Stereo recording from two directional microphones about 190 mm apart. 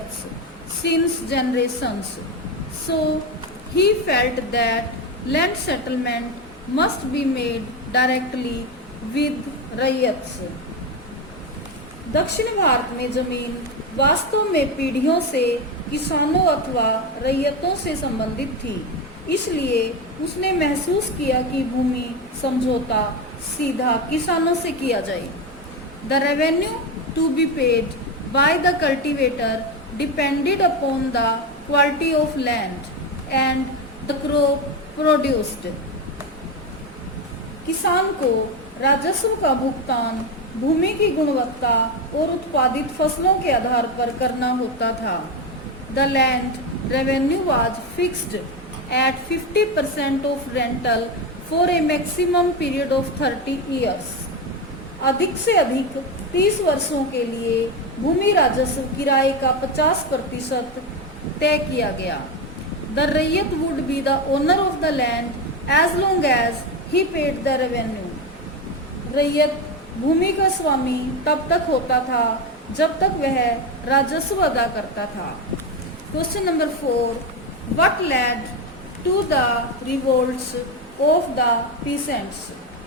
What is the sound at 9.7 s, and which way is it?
A woman's voice, 60° left (ahead or behind).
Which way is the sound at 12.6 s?
60° left (ahead or behind).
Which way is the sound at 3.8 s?
60° left (ahead or behind).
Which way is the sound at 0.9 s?
60° left (ahead or behind).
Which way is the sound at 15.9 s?
60° left (ahead or behind).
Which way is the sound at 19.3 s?
60° left (ahead or behind).